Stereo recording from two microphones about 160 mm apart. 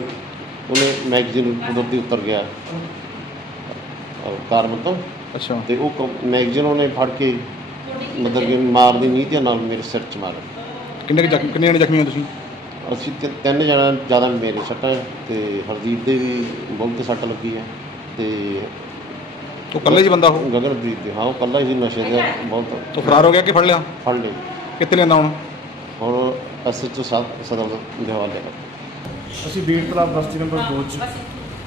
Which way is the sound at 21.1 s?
25° right (ahead or behind).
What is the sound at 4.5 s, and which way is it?
A man's voice, 25° right (ahead or behind).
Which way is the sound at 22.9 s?
30° left (ahead or behind).